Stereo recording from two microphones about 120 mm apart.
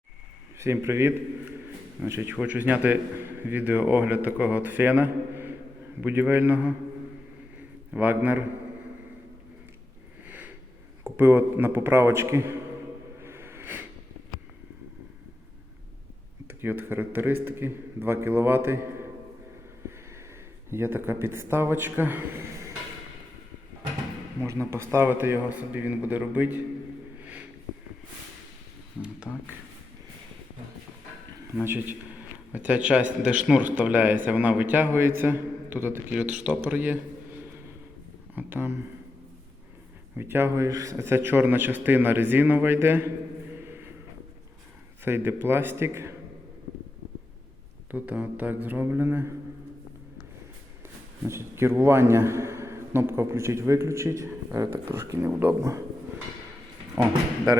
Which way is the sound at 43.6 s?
20° right (ahead or behind).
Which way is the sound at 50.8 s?
20° right (ahead or behind).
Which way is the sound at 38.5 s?
20° right (ahead or behind).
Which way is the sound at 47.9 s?
15° right (ahead or behind).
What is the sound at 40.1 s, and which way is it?
A man's voice, 20° right (ahead or behind).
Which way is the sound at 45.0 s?
20° right (ahead or behind).